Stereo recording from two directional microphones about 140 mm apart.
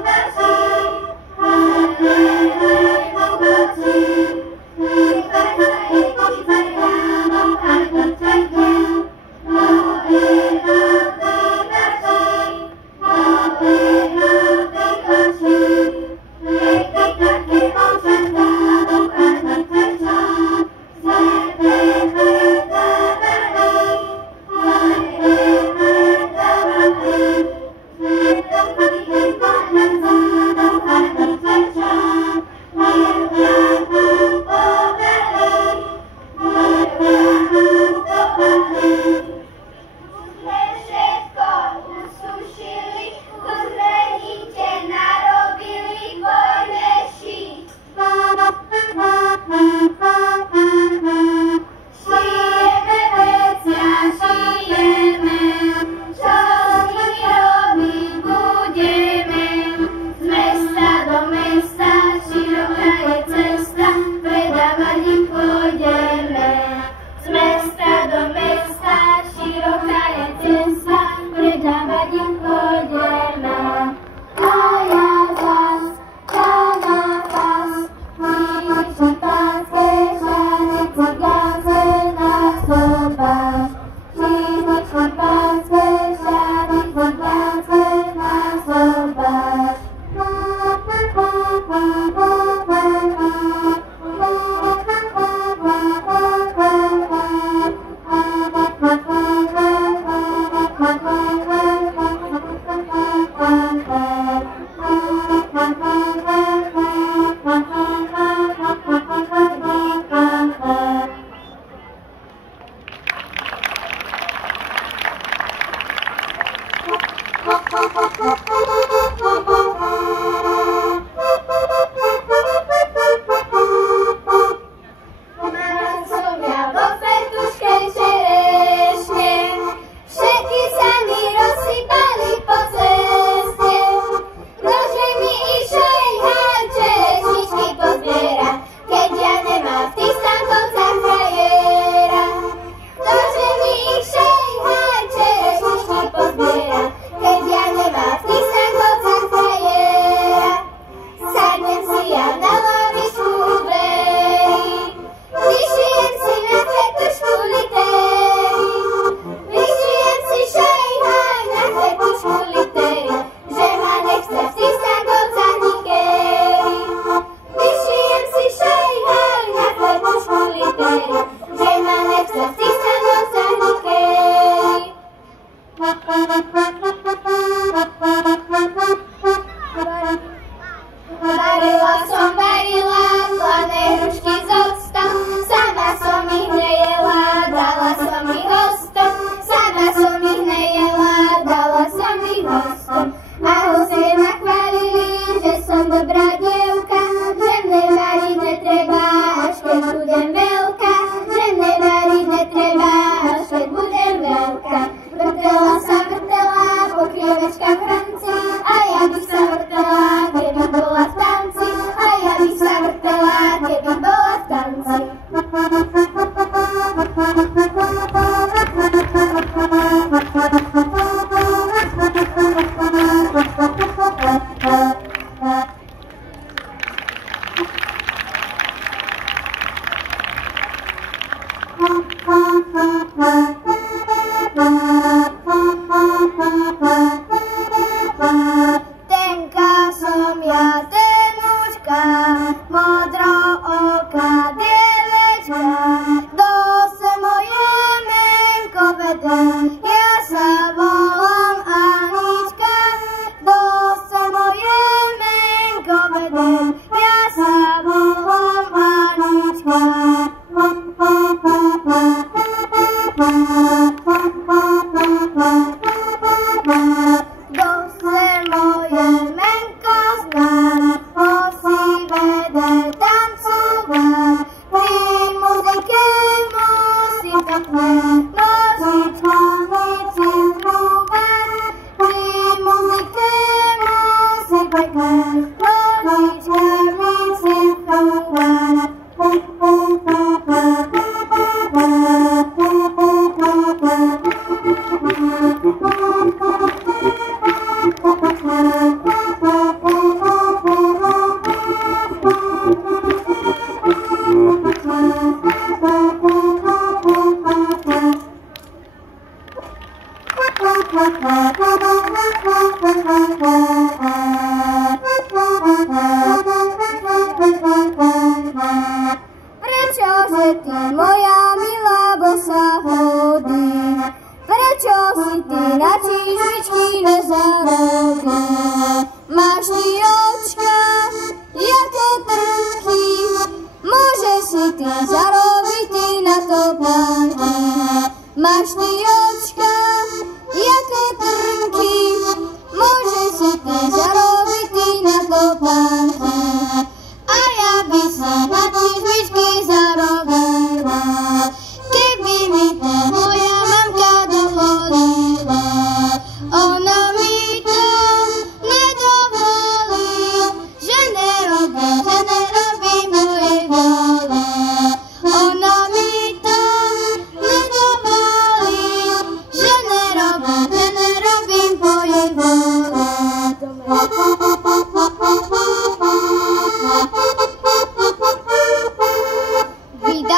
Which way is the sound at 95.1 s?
20° right (ahead or behind).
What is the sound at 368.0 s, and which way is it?
Music, 20° right (ahead or behind).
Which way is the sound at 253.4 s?
20° right (ahead or behind).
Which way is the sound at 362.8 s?
Centre (ahead or behind).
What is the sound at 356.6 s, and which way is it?
Child singing, 25° right (ahead or behind).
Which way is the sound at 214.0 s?
20° right (ahead or behind).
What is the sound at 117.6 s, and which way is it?
Music, 15° left (ahead or behind).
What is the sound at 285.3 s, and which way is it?
Music, 20° right (ahead or behind).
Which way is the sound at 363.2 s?
25° right (ahead or behind).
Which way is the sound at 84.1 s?
20° right (ahead or behind).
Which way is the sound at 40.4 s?
55° left (ahead or behind).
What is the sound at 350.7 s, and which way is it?
Music, 20° right (ahead or behind).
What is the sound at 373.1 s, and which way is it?
Music, centre (ahead or behind).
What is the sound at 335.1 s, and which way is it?
Music, 25° right (ahead or behind).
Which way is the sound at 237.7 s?
20° right (ahead or behind).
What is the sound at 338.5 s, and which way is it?
Child singing, 5° left (ahead or behind).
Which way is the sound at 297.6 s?
20° right (ahead or behind).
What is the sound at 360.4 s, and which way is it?
Music, 25° right (ahead or behind).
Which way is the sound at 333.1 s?
25° right (ahead or behind).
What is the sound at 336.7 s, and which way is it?
Child singing, 25° right (ahead or behind).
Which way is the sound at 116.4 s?
20° left (ahead or behind).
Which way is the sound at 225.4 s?
20° right (ahead or behind).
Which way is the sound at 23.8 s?
65° left (ahead or behind).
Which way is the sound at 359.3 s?
25° right (ahead or behind).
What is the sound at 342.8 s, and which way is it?
Music, 25° right (ahead or behind).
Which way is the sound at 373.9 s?
25° right (ahead or behind).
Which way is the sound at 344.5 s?
Centre (ahead or behind).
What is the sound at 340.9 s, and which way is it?
Music, centre (ahead or behind).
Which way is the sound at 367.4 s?
20° right (ahead or behind).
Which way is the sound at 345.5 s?
25° right (ahead or behind).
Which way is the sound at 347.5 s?
5° left (ahead or behind).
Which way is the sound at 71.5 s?
20° right (ahead or behind).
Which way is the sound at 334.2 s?
25° right (ahead or behind).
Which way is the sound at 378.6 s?
20° right (ahead or behind).